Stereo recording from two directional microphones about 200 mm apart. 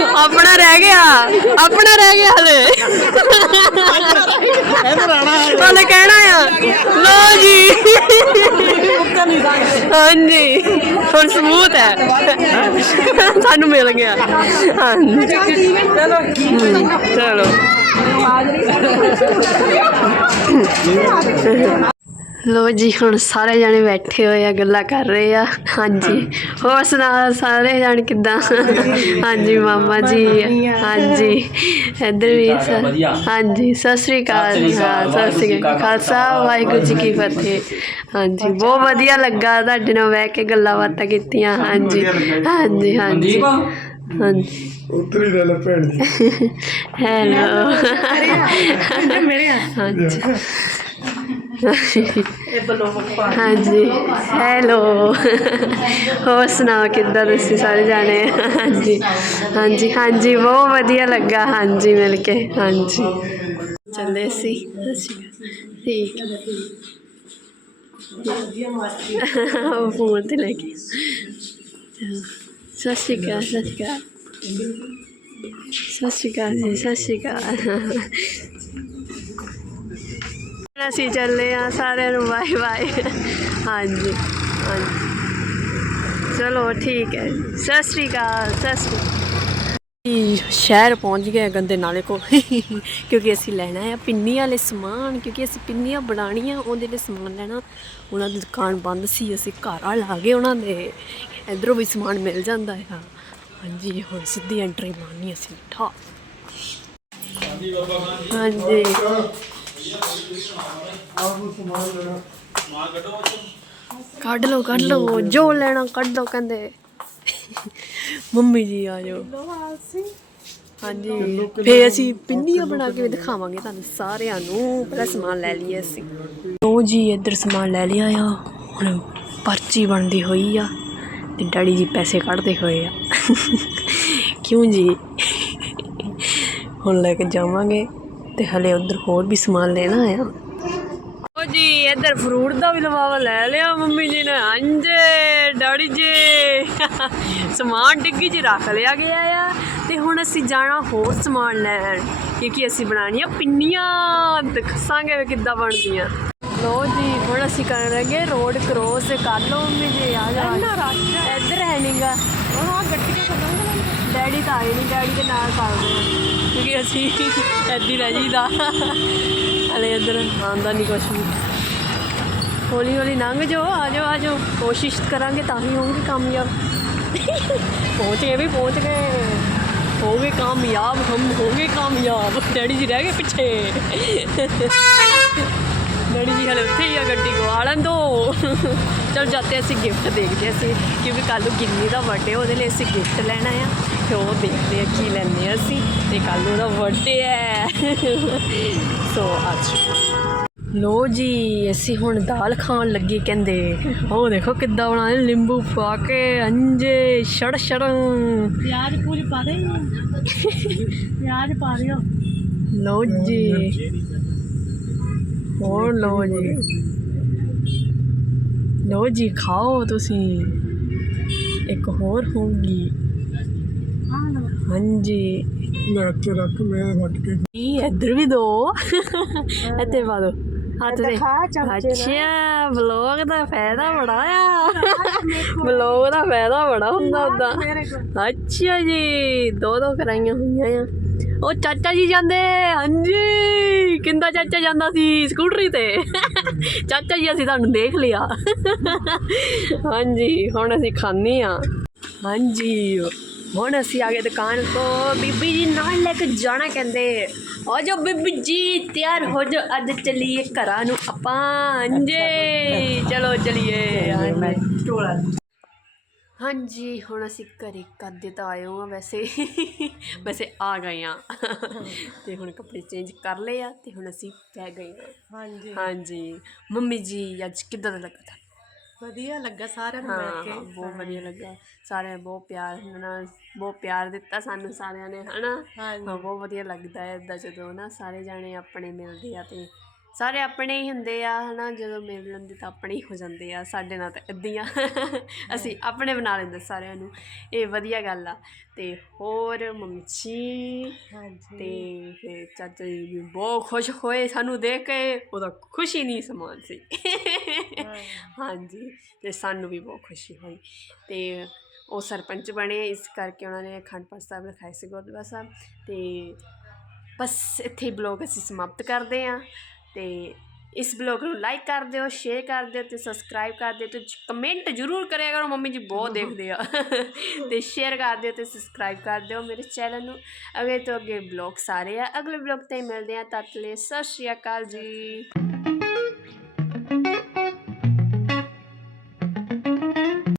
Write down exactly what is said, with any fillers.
अपना रह गया अपना रह गया हले उन्हें कहना है लो जी हाँ जी और सबूत है सानू मिल गया हाँ चलो चलो लो जी हुण सारे जाने बैठे हुए आ गल्लां कर रहे आ हाँ जी होर सुना सारे जाने किद्दां हाँ जी मामा जी हाँ जी इधर भी हाँ जी सत श्री अकाल हाँ सत श्री अकाल खालसा वाहिगुरू जी की फतेह हाँ जी बहुत वधिया लगा तुहाडे नाल बैठ के गल्लां बातां कीतियां हाँ जी हाँ जी हाँ जी हाँ जी उतरी ले भैन हेलो हाँ जी हाँ जी हेलो होर सुनाओ किद्दां तुसीं सारे जाने हाँ जी हाँ जी हाँ जी बहुत वधिया लगा हाँ जी मिल के हाँ जी चले सी ठीक फोन ते लेके सत श्री अकाल सत श्री अकाल सत श्री अकाल जी सत श्री अकाल असी चले हाँ सारे बाय बाय हाँ जी हाँ जी चलो ठीक है सत श्री अकाल सत श्री शहर पहुँच गए गंदे नाले को क्योंकि असी लेना है पिन्नी वाले समान क्योंकि असी पिन्नियां बनानियां उहदे लई समान लेना उन्हां दी दुकान बंद सी असी घर आ ला गए उन्हां दे इधरों भी समान मिल जाता है हाँ जी हुण सीधी एंट्री मारनी असी ठा हाँ जी कढ़ लो कढ़ लो जो लेना कढ़ लो कहते मम्मी जी आ जाओ हाँ जी फिर असी पिन्नियां बना के दिखावांगे तुहानूं सारिਆਂ ਨੂੰ पहला समान लै लिया असी लो जी इधर समान लै लिया आ हुण पर्ची बनदी होई आ ते डैडी जी पैसे कढ़दे होए आ क्यों जी हुण लैके जावांगे ते हले उधर होर भी समान लेना है ओ जी इधर फ्रूट का भी लवावा लै लिया मम्मी जी ने हाँ जी डैडी जी समान डिग्गी च रख लिया गया है ते हुण असीं जाना होर समान लैण क्योंकि असीं बनानियां पिन्नियां दसांगे किद्दां बनदियां लो जी हुण असीं करन लगे रोड क्रॉस कर लो मम्मी जी आ जाओ इधर है नीगा डैडी तो आए नहीं डैडी के नाल कर रहे हैं क्योंकि असी ऐदी रह जाइदा हले इधर आंदा नहीं कुछ भी ਹੌਲੀ ਹੌਲੀ ਲੰਘ ਜਾਓ, ਆ ਜਾਓ ਆ ਜਾਓ। ਕੋਸ਼ਿਸ਼ ਕਰਾਂਗੇ ਤਾਂ ਹੀ ਹੋਊਗੀ ਕਾਮਯਾਬ। ਪਹੁੰਚੇ ਵੀ ਪਹੁੰਚ ਗਏ, ਹੋ ਗਏ ਕਾਮਯਾਬ, ਹਮ ਹੋ ਗਏ ਕਾਮਯਾਬ। ਡੈਡੀ ਜੀ ਰਹਿ ਗਏ ਪਿੱਛੇ। ਡੈਡੀ ਜੀ ਹਲੇ ਉੱਥੇ ਹੀ ਆ, ਗੱਡੀ ਕੋ ਆਲਣ ਦੋ। ਚਲ ਜਾਤੇ ਅਸੀਂ ਗਿਫਟ ਦੇਖਦੇ ਅਸੀਂ, ਕਿਉਂਕਿ ਕੱਲ੍ਹ ਨੂੰ ਗਿੰਨੀ ਦਾ ਬਰਥਡੇ, ਉਹਦੇ ਲਈ ਅਸੀਂ ਗਿਫਟ ਲੈਣਾ ਆ। ਅਤੇ ਉਹ ਦੇਖਦੇ ਆ ਕੀ ਲੈਂਦੇ ਹਾਂ ਅਸੀਂ, ਅਤੇ ਕੱਲ੍ਹ ਨੂੰ ਉਹਦਾ ਬਰਥਡੇ ਹੈ। ਸੋ ਅੱਜ ਲੋ ਜੀ ਅਸੀਂ ਹੁਣ ਦਾਲ ਖਾਣ ਲੱਗੇ। ਕਹਿੰਦੇ ਉਹ ਦੇਖੋ ਕਿੱਦਾਂ ਬਣਾਏ, ਨਿੰਬੂ ਪਾ ਕੇ ਅੰਜੇ ਛੜ ਛੜ। ਪਿਆਜ਼ ਪੂਰੀ ਪਾ ਦੇ, ਪਿਆਜ਼ ਪਾ ਦਿਓ। ਲੋ ਜੀ ਹੋਰ ਲੋ ਜੀ, ਲੋ ਜੀ ਖਾਓ ਤੁਸੀਂ। ਇੱਕ ਹੋਰ ਹੋਊਗੀ। ਹਾਂਜੀ ਰੱਖ ਰੱਖ ਮੈਂ ਵੱਟ ਕੇ ਇੱਧਰ ਵੀ ਦੋ। ਇੱਥੇ ਪਾ ਦੋ ਹੱਥ ਦੇ। ਅੱਛਾ ਵਲੋਗ ਦਾ ਫਾਇਦਾ ਬੜਾ ਆ, ਵਲੋਗ ਦਾ ਫਾਇਦਾ ਬੜਾ ਹੁੰਦਾ ਉੱਦਾਂ। ਅੱਛਾ ਜੀ ਦੋ ਦੋ ਕਰਾਈਆਂ ਹੋਈਆਂ ਆ। ਉਹ ਚਾਚਾ ਜੀ ਜਾਂਦੇ। ਹਾਂਜੀ ਕਿੰਦਾ ਚਾਚਾ ਜਾਂਦਾ ਸੀ ਸਕੂਟਰੀ ਤੇ। ਚਾਚਾ ਜੀ ਅਸੀਂ ਤੁਹਾਨੂੰ ਦੇਖ ਲਿਆ। ਹਾਂਜੀ ਹੁਣ ਅਸੀਂ ਖਾਂਦੇ ਹਾਂ। ਹਾਂਜੀ ਹੁਣ ਅਸੀਂ ਆ ਗਏ ਦੁਕਾਨ ਤੋਂ। ਬੀਬੀ ਜੀ ਨਾਲ ਲੈ ਕੇ ਜਾਣਾ ਕਹਿੰਦੇ। ਆ ਜਾਓ ਬੀਬੀ ਜੀ ਤਿਆਰ ਹੋ ਜਾਓ, ਅੱਜ ਚਲੀਏ ਘਰਾਂ ਨੂੰ ਆਪਾਂ। ਹਾਂਜੀ ਚਲੋ ਚਲੀਏ। ਹਾਂਜੀ ਹੁਣ ਅਸੀਂ ਘਰੇ ਕਰਦੇ ਤਾਂ ਆਏ ਹਾਂ, ਵੈਸੇ ਵੈਸੇ ਆ ਗਏ ਹਾਂ। ਅਤੇ ਹੁਣ ਕੱਪੜੇ ਚੇਂਜ ਕਰ ਲਏ ਆ ਅਤੇ ਹੁਣ ਅਸੀਂ ਪੈ ਗਏ ਹਾਂ। ਹਾਂਜੀ ਹਾਂਜੀ ਮੰਮੀ ਜੀ ਅੱਜ ਕਿੱਦਾਂ ਦਾ ਲੱਗਾ ਤੁਹਾਨੂੰ? ਵਧੀਆ ਲੱਗਾ ਸਾਰਿਆਂ ਨੂੰ ਮਿਲ ਕੇ, ਬਹੁਤ ਵਧੀਆ ਲੱਗਾ। ਸਾਰਿਆਂ ਨੇ ਬਹੁਤ ਪਿਆਰ ਨਾਲ ਬਹੁਤ ਪਿਆਰ ਦਿੱਤਾ ਸਾਨੂੰ ਸਾਰਿਆਂ ਨੇ, ਹੈ ਨਾ। ਹਾਂ ਬਹੁਤ ਵਧੀਆ ਲੱਗਦਾ ਹੈ ਇੱਦਾਂ ਜਦੋਂ ਨਾ ਸਾਰੇ ਜਾਣੇ ਆਪਣੇ ਮਿਲਦੇ ਆ, ਅਤੇ ਸਾਰੇ ਆਪਣੇ ਹੀ ਹੁੰਦੇ ਆ, ਹੈ ਨਾ। ਜਦੋਂ ਮਿਲ ਲੈਂਦੇ ਤਾਂ ਆਪਣੇ ਹੀ ਹੋ ਜਾਂਦੇ ਆ। ਸਾਡੇ ਨਾਲ ਤਾਂ ਇੱਦਾਂ ਹੀ ਆ, ਅਸੀਂ ਆਪਣੇ ਬਣਾ ਲੈਂਦੇ ਸਾਰਿਆਂ ਨੂੰ। ਇਹ ਵਧੀਆ ਗੱਲ ਆ। ਅਤੇ ਹੋਰ ਮੰਮੀ ਜੀ ਅਤੇ ਫਿਰ ਚਾਚਾ ਜੀ ਵੀ ਬਹੁਤ ਖੁਸ਼ ਹੋਏ ਸਾਨੂੰ ਦੇਖ ਕੇ। ਉਹਦਾ ਖੁਸ਼ੀ ਨਹੀਂ ਸਮਾਨ ਸੀ। ਹਾਂਜੀ ਅਤੇ ਸਾਨੂੰ ਵੀ ਬਹੁਤ ਖੁਸ਼ੀ ਹੋਈ। ਅਤੇ ਉਹ ਸਰਪੰਚ ਬਣੇ, ਇਸ ਕਰਕੇ ਉਹਨਾਂ ਨੇ ਅਖੰਡ ਪਾਠ ਸਾਹਿਬ ਲਿਖਾਏ ਸੀ ਗੁਰਦੁਆਰਾ ਸਾਹਿਬ। ਅਤੇ ਬਸ ਇੱਥੇ ਬਲੌਗ ਅਸੀਂ ਸਮਾਪਤ ਕਰਦੇ ਹਾਂ। ਅਤੇ ਇਸ ਬਲੌਗ ਨੂੰ ਲਾਈਕ ਕਰ ਦਿਓ, ਸ਼ੇਅਰ ਕਰ ਦਿਓ ਅਤੇ ਸਬਸਕ੍ਰਾਈਬ ਕਰ ਦਿਓ, ਅਤੇ ਕਮੈਂਟ ਜ਼ਰੂਰ ਕਰਿਆ ਕਰੋ। ਮੰਮੀ ਜੀ ਬਹੁਤ ਦੇਖਦੇ ਆ। ਅਤੇ ਸ਼ੇਅਰ ਕਰ ਦਿਓ ਅਤੇ ਸਬਸਕ੍ਰਾਈਬ ਕਰ ਦਿਓ ਮੇਰੇ ਚੈਨਲ ਨੂੰ। ਅੱਗੇ ਤੋਂ ਅੱਗੇ ਬਲੌਗ ਸਾਰੇ ਆ। ਅਗਲੇ ਬਲੌਗ 'ਤੇ ਮਿਲਦੇ ਹਾਂ। ਤਦ ਲਈ ਸਤਿ ਸ਼੍ਰੀ ਅਕਾਲ ਜੀ।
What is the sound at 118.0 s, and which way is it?
Speech, centre (ahead or behind).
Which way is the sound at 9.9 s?
15° right (ahead or behind).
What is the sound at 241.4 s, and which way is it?
Speech, centre (ahead or behind).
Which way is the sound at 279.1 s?
20° right (ahead or behind).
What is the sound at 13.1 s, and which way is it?
Speech, 10° right (ahead or behind).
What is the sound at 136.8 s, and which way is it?
Speech, 5° right (ahead or behind).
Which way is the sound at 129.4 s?
15° right (ahead or behind).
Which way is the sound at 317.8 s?
5° left (ahead or behind).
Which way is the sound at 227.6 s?
10° right (ahead or behind).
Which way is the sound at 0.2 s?
15° right (ahead or behind).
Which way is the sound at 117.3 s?
25° left (ahead or behind).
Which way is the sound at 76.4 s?
5° right (ahead or behind).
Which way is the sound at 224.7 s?
15° right (ahead or behind).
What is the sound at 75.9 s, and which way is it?
A woman's voice, 25° right (ahead or behind).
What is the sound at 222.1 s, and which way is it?
Speech, 15° right (ahead or behind).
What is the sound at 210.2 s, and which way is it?
Speech, 15° right (ahead or behind).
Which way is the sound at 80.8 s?
Centre (ahead or behind).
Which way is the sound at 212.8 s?
10° right (ahead or behind).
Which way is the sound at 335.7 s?
Centre (ahead or behind).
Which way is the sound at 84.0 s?
20° right (ahead or behind).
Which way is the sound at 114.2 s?
5° left (ahead or behind).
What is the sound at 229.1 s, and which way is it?
A woman's voice, 25° right (ahead or behind).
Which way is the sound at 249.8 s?
10° right (ahead or behind).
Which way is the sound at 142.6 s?
15° right (ahead or behind).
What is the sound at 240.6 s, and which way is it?
Speech, 10° right (ahead or behind).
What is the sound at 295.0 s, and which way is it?
Speech, 5° left (ahead or behind).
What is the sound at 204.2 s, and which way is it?
Speech, 10° right (ahead or behind).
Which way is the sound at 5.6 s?
10° right (ahead or behind).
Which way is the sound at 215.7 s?
10° right (ahead or behind).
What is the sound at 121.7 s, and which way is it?
Speech, 10° left (ahead or behind).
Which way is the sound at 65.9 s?
10° right (ahead or behind).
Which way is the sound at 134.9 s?
5° right (ahead or behind).